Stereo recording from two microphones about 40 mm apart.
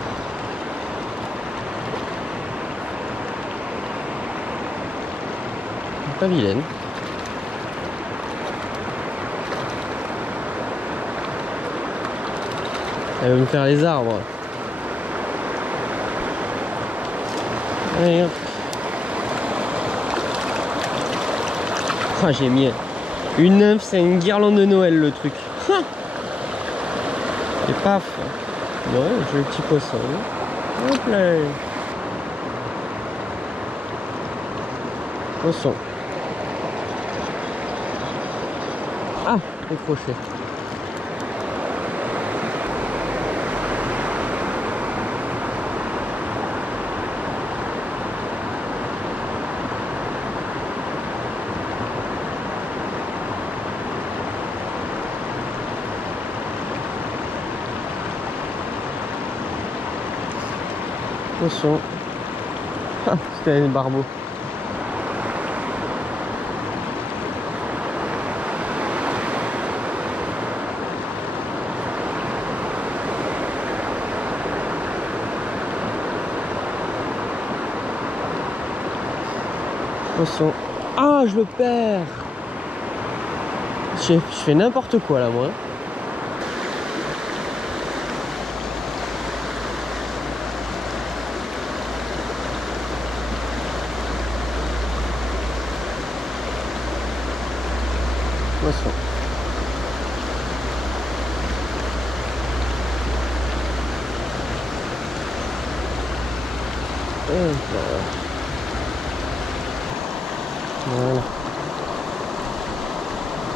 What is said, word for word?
Pas vilaine. Elle veut me faire les arbres. Allez hop. Ah, j'ai mis une nymphe, c'est une guirlande de Noël le truc. Et paf. Ouais, j'ai le petit poisson. Hop là. Poisson. Ah, décroché. Poisson. Ah, c'était un barbeau. Poisson. Ah, je le perds. Je fais n'importe quoi là, moi. Poisson. Et voilà. Voilà.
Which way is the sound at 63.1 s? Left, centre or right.
Right.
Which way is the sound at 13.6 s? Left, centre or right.
Centre.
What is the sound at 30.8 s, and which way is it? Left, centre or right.
Speech, right.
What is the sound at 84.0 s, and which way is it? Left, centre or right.
Speech, centre.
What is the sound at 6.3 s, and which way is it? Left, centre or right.
Speech, centre.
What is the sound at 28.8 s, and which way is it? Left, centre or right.
Speech, right.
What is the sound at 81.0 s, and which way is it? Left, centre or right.
Speech, centre.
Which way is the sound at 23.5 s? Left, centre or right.
Centre.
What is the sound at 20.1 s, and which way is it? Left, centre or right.
Stream, right.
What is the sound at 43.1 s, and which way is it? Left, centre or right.
Waves, right.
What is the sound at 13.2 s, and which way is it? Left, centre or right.
Speech, centre.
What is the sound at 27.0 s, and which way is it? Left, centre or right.
Waves, right.